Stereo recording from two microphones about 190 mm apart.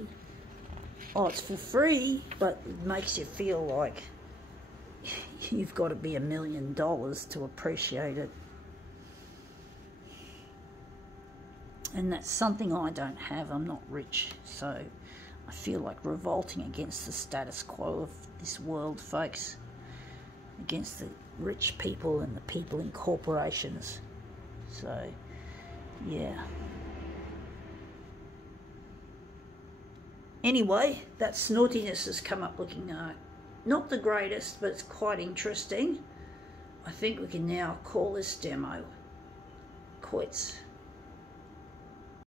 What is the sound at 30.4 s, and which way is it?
Speech, 10° right (ahead or behind).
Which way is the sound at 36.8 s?
5° right (ahead or behind).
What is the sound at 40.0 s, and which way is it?
Speech, 5° right (ahead or behind).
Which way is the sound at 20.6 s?
10° right (ahead or behind).